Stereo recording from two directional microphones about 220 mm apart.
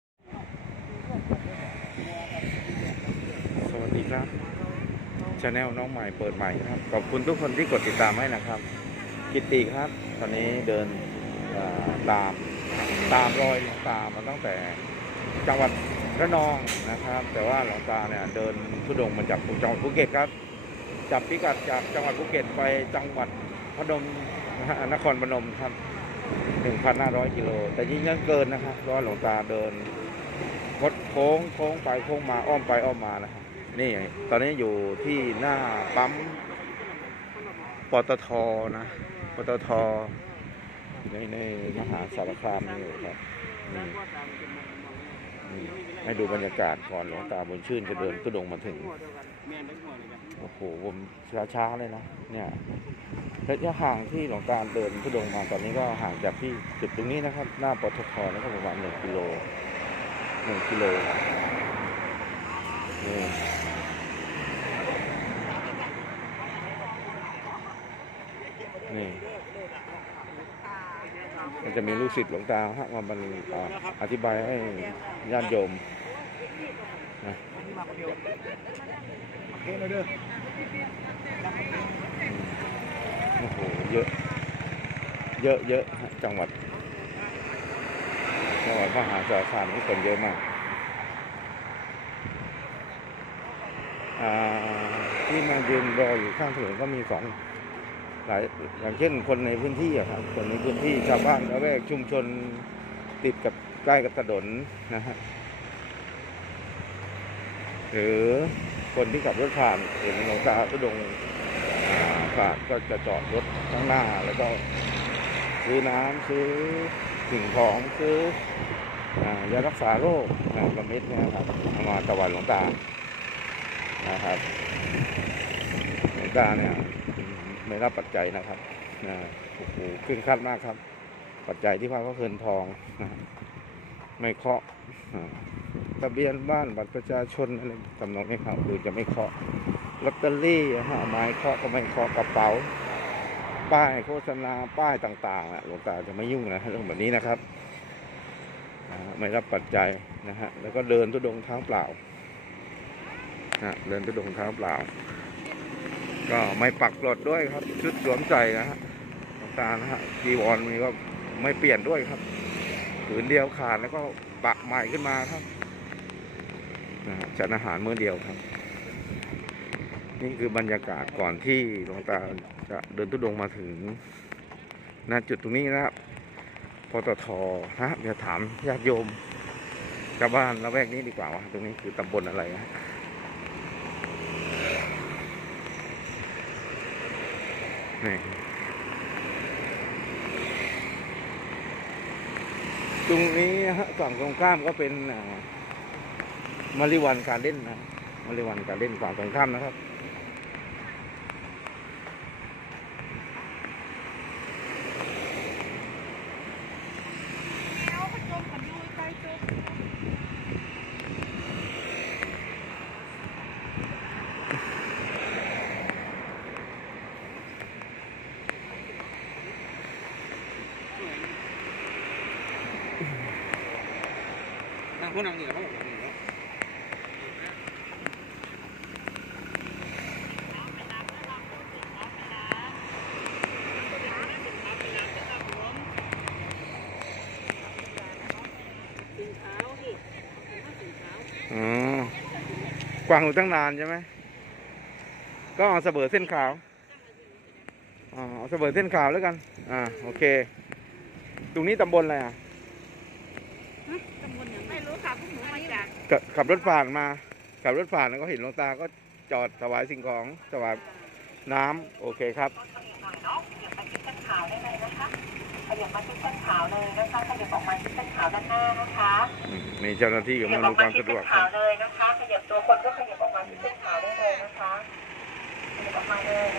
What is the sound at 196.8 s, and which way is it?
Speech, 25° left (ahead or behind).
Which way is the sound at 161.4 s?
15° left (ahead or behind).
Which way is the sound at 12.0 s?
25° left (ahead or behind).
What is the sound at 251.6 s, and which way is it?
Speech, 5° left (ahead or behind).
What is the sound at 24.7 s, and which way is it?
Speech, 20° left (ahead or behind).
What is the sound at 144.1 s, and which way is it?
Speech, 20° left (ahead or behind).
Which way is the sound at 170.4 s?
15° left (ahead or behind).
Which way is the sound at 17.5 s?
20° left (ahead or behind).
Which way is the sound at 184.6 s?
45° left (ahead or behind).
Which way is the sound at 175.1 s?
15° left (ahead or behind).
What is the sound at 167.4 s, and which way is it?
Speech, 10° left (ahead or behind).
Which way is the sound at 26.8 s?
25° left (ahead or behind).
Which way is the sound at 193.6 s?
15° left (ahead or behind).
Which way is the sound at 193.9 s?
25° left (ahead or behind).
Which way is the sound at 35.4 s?
15° left (ahead or behind).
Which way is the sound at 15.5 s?
20° left (ahead or behind).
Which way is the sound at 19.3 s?
20° left (ahead or behind).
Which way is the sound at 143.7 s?
35° left (ahead or behind).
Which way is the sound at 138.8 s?
30° left (ahead or behind).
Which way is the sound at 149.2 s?
25° left (ahead or behind).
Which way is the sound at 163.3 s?
15° left (ahead or behind).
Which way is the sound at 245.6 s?
15° right (ahead or behind).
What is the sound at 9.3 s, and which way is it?
Speech, 25° left (ahead or behind).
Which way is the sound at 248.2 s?
10° left (ahead or behind).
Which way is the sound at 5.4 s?
20° left (ahead or behind).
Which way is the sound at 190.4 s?
50° left (ahead or behind).